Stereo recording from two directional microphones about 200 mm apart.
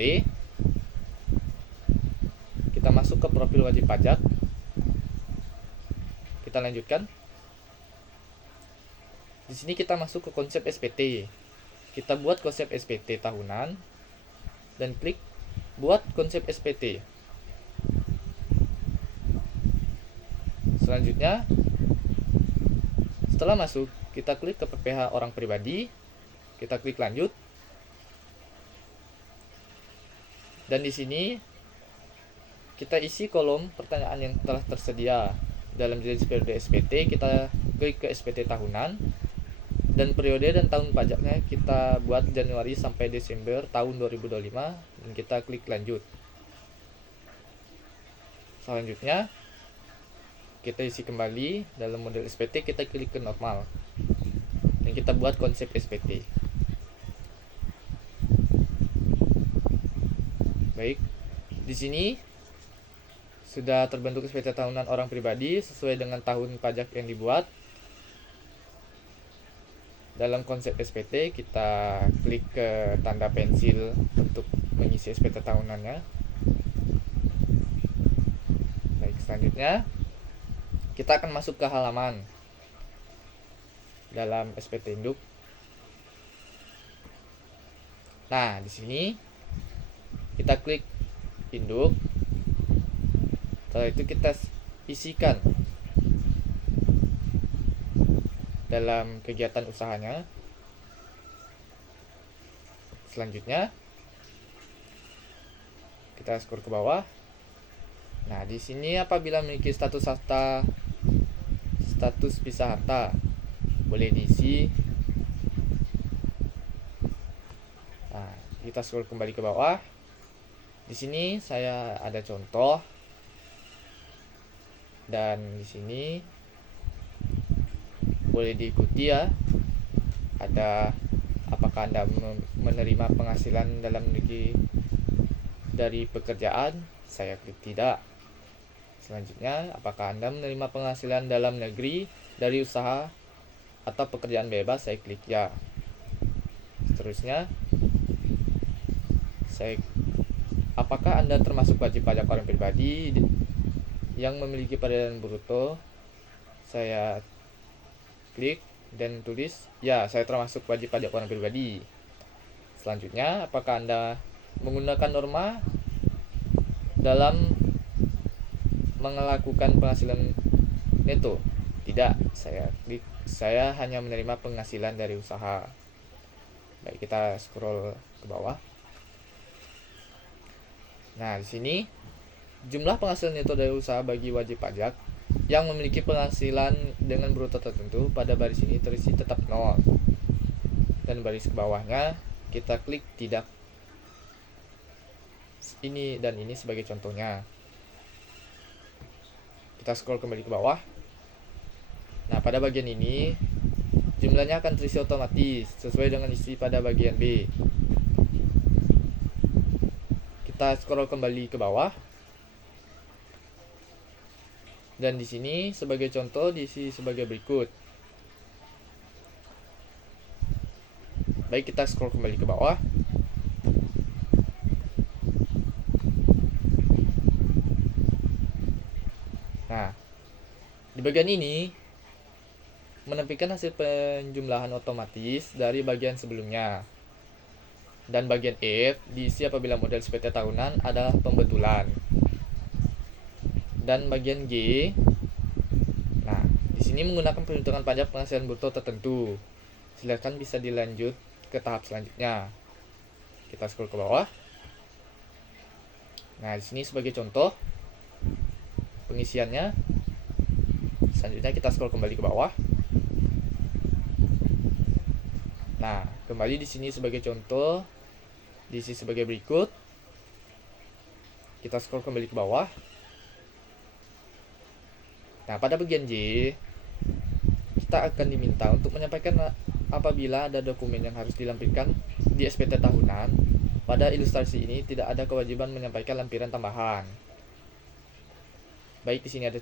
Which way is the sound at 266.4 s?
10° left (ahead or behind).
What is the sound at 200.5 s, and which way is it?
Speech, 10° left (ahead or behind).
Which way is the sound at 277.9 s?
5° left (ahead or behind).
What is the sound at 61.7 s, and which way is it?
Speech, 5° left (ahead or behind).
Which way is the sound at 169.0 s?
10° left (ahead or behind).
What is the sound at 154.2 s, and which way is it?
Speech, 10° left (ahead or behind).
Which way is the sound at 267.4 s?
10° left (ahead or behind).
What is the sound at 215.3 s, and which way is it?
Speech, 10° left (ahead or behind).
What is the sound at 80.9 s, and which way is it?
Speech, 5° left (ahead or behind).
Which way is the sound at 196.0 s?
5° left (ahead or behind).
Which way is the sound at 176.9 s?
5° left (ahead or behind).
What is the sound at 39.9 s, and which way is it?
Speech, 5° left (ahead or behind).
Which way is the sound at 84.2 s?
5° left (ahead or behind).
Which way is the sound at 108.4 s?
5° left (ahead or behind).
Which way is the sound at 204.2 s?
5° left (ahead or behind).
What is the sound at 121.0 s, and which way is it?
Speech, 5° left (ahead or behind).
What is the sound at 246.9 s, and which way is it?
A man's voice, 10° left (ahead or behind).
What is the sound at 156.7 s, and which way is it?
Speech, 5° left (ahead or behind).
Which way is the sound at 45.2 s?
5° left (ahead or behind).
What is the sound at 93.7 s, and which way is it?
Speech, 10° left (ahead or behind).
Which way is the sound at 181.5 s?
10° left (ahead or behind).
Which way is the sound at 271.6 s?
10° left (ahead or behind).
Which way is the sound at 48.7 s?
5° left (ahead or behind).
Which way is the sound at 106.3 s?
5° left (ahead or behind).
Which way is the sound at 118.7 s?
5° left (ahead or behind).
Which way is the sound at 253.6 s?
5° left (ahead or behind).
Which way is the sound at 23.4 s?
5° left (ahead or behind).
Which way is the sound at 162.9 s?
10° left (ahead or behind).